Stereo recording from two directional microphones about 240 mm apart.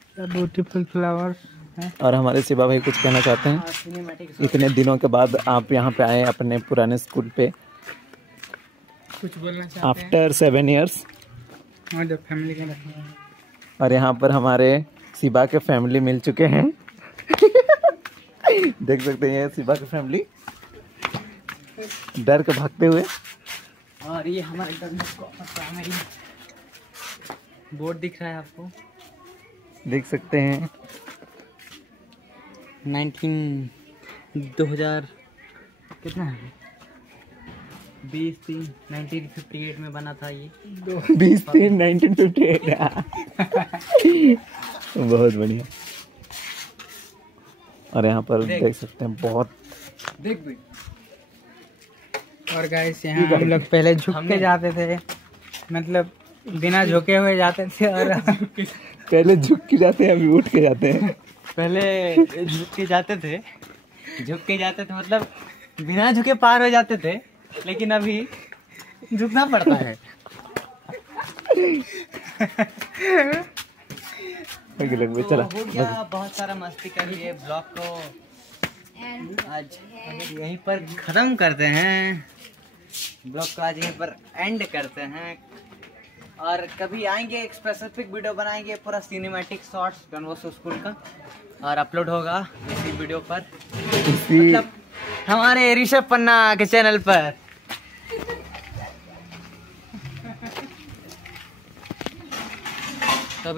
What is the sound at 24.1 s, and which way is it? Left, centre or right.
Speech, centre.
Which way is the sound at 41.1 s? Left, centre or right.
Centre.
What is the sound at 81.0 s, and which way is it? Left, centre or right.
Speech, right.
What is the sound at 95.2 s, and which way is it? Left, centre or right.
Speech, centre.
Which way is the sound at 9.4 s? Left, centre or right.
Right.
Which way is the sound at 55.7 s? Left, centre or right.
Centre.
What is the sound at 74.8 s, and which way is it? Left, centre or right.
Speech, right.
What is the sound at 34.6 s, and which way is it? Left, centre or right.
Speech, left.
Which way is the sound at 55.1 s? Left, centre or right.
Left.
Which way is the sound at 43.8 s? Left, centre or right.
Centre.